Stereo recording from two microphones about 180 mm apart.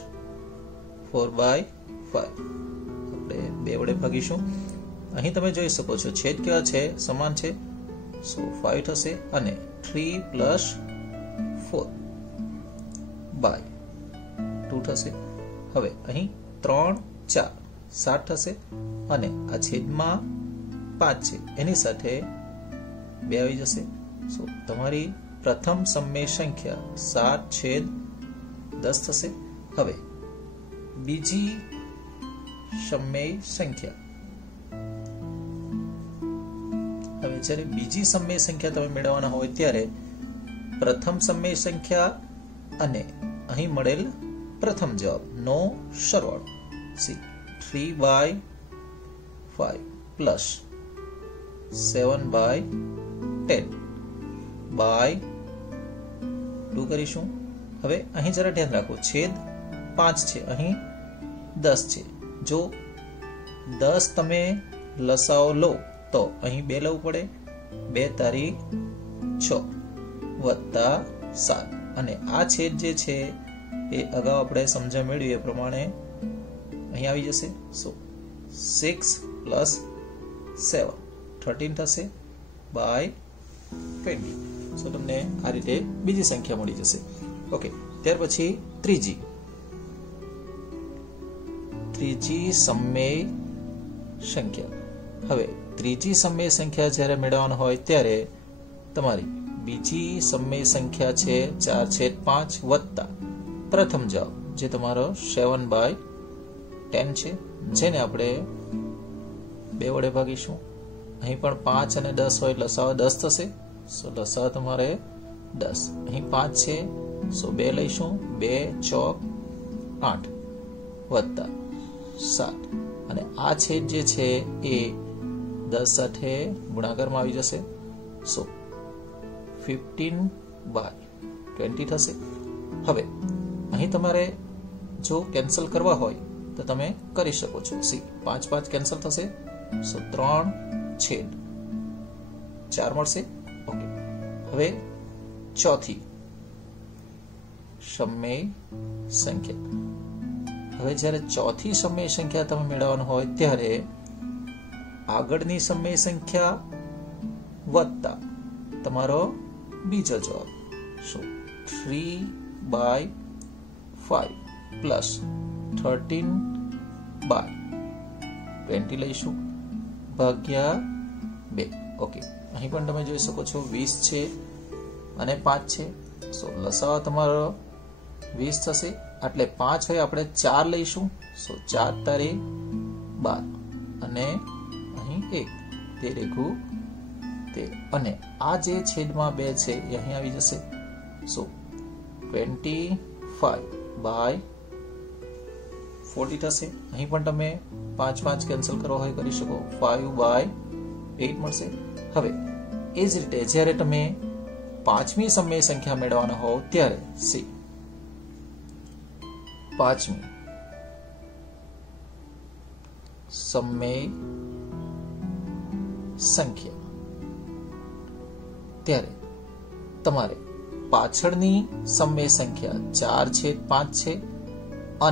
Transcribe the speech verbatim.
Four by five. આપણે બે વડે ભાગીશું. અહીં તમે જોઈ શકો છો છેદ કેવા છે, સમાન છે. સો ફાઈવ થશે અને three plus four by two થશે. હવે અહીં ત્રણ ચાર સાત થશે અને આ છેદમાં પાંચ છે એની સાથે બે આવી જશે. સો તમારી પ્રથમ સમય સંખ્યા સાત છેદ દસ થશે. હવે બીજી સમય સંખ્યા હવે જ્યારે બીજી સમય સંખ્યા તમે મેળવવાના હોય ત્યારે પ્રથમ સમય સંખ્યા અને અહીં મળેલ પ્રથમ જવાબ નો સરવાળો. C three by five plus seven by ten by two કરીશું. હવે અહીં જરા ધ્યાન રાખો, છેદ પાંચ છે, અહીં દસ છે. જો દસ તમે લસાઓ લો તો અહીં બે લેવું પડે. બે તારી છ વત્તા સાત અને આ છેદ જે છે એ અગાઉ આપણે સમજણ મેળવી એ પ્રમાણે અહીં આવી જશે. સો સિક્સ પ્લસ સેવન થર્ટીન થશે બાય ટ્વેન્ટી. સો તમને આ રીતે બીજી સંખ્યા મળી જશે. ઓકે, ત્યાર પછી ત્રીજી ત્રીજી સમય સંખ્યા. હવે ત્રીજી સમય સંખ્યા જ્યારે મેળવવાનો હોય ત્યારે તમારી બીજી સમય સંખ્યા છે ચાર છેદ પાંચ વત્તા પ્રથમ જવાબ જે તમારો સેવન બાય ટેન છે, જેને આપણે બે વડે ભાગીશું. અહીં પણ પાંચ અને દસ હોય લસાવા દસ થશે. સો લસાવા તમારે દસ. અહીં પાંચ છે સો બે લઈશું. બે ચોક આઠ વત્તા સાત અને આ છેદ જે છે એ દસ સાથે ગુણાકારમાં આવી જશે. સો ફિફ્ટીન બાય ટ્વેન્ટી થશે. હવે અહીં તમારે જો કેન્સલ કરવા હોય તો તમે કરી શકો છો. સી પાંચ પાંચ કેન્સલ થશે. સો ત્રણ છેદ ચાર મળશે. ઓકે, હવે ચોથી સમય સંખ્યા. હવે જ્યારે ચોથી સમય સંખ્યા તમે મેળવવાનું હોય ત્યારે આગળની સમય સંખ્યા વત્તા તમારો બીજો જવાબ. સો three by five plus thirteen by twenty લઈશું ભાગ્યા બે. ઓકે, અહીં પણ તમે જોઈ શકો છો વીસ છે અને પાંચ છે. સો લસાવા તમારો વીસ થશે એટલે પાંચ હોય આપણે ચાર લઈશું. સો ચાર તારી બાર અને અહીં એક તેર એકુ તેર અને આ જે છેદમાં બે છે એ અહીં આવી જશે. સો ટ્વેન્ટી ફાઈવ બાય ફોર્ટી થશે. અહીં પણ તમે પાંચ પાંચ કેન્સલ કરવા હોય કરી શકો. ફાઈવ બાય એટ મળશે. હવે એ જ રીતે જ્યારે તમે પાંચમી સમય સંખ્યા મેળવવાના હોવ ત્યારે સી પાંચમી સમય સંખ્યા ત્યારે તમારે પાછળની સમય સંખ્યા ચાર છેદ પાંચ છે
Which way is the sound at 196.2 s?
35° left (ahead or behind).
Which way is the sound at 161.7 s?
30° left (ahead or behind).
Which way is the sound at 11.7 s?
50° left (ahead or behind).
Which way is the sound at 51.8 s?
45° left (ahead or behind).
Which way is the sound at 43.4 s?
50° left (ahead or behind).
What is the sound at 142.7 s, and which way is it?
Speech, 35° left (ahead or behind).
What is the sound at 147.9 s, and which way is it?
Speech, 35° left (ahead or behind).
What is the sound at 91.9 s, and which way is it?
Speech, 40° left (ahead or behind).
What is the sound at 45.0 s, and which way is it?
Speech, 50° left (ahead or behind).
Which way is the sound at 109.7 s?
35° left (ahead or behind).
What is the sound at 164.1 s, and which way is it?
Speech, 35° left (ahead or behind).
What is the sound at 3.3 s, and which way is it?
Speech, 50° left (ahead or behind).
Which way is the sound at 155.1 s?
40° left (ahead or behind).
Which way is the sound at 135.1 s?
35° left (ahead or behind).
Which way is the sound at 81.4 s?
45° left (ahead or behind).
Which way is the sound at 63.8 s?
45° left (ahead or behind).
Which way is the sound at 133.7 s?
35° left (ahead or behind).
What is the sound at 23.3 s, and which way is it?
Speech, 50° left (ahead or behind).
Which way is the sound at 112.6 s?
30° left (ahead or behind).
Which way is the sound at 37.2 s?
50° left (ahead or behind).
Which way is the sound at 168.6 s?
30° left (ahead or behind).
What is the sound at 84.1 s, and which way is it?
Speech, 45° left (ahead or behind).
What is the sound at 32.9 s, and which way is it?
Speech, 55° left (ahead or behind).